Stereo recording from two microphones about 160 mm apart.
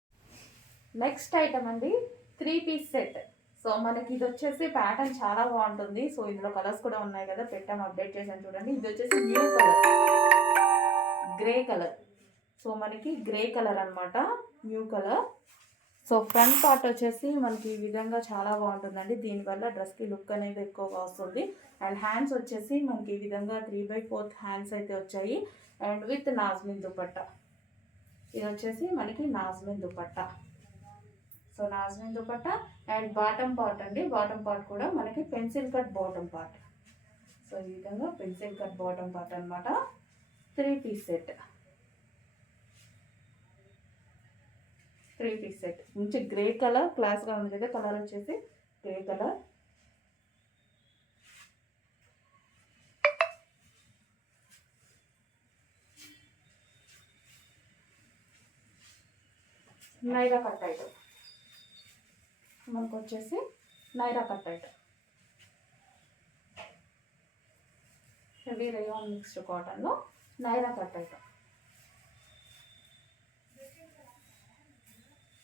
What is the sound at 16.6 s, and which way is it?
Speech, 50° left (ahead or behind).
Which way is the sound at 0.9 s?
25° left (ahead or behind).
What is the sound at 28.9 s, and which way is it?
Speech, 20° left (ahead or behind).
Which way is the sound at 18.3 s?
35° left (ahead or behind).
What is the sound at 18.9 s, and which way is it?
Speech, 30° left (ahead or behind).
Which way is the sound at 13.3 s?
25° left (ahead or behind).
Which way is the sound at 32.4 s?
20° left (ahead or behind).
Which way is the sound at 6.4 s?
25° left (ahead or behind).